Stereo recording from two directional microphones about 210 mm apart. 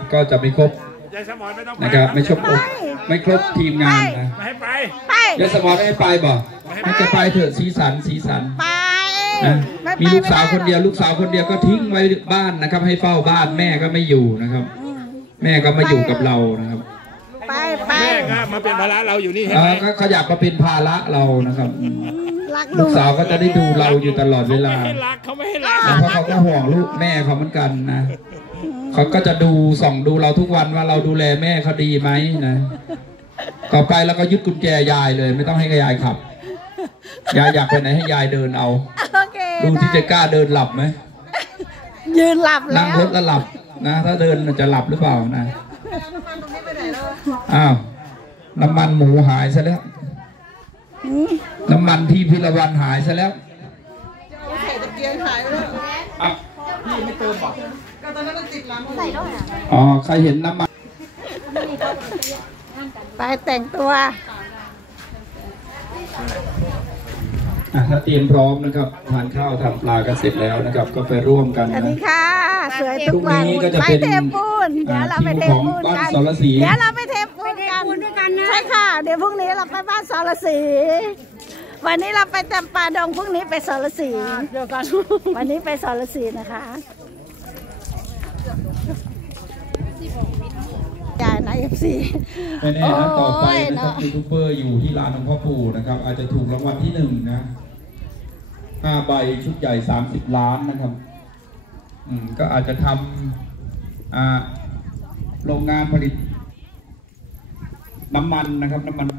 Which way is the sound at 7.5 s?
55° left (ahead or behind).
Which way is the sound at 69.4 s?
50° right (ahead or behind).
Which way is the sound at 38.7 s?
Centre (ahead or behind).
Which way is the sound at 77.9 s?
50° left (ahead or behind).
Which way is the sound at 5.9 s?
55° right (ahead or behind).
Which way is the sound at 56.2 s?
30° right (ahead or behind).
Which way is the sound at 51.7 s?
50° left (ahead or behind).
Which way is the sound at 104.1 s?
55° left (ahead or behind).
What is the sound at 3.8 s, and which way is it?
Speech, centre (ahead or behind).